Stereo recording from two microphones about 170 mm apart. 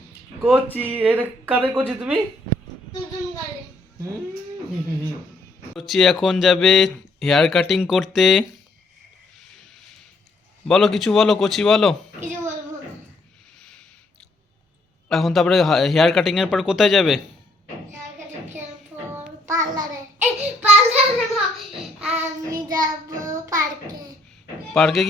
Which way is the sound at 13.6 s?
5° left (ahead or behind).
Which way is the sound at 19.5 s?
20° right (ahead or behind).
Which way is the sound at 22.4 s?
20° right (ahead or behind).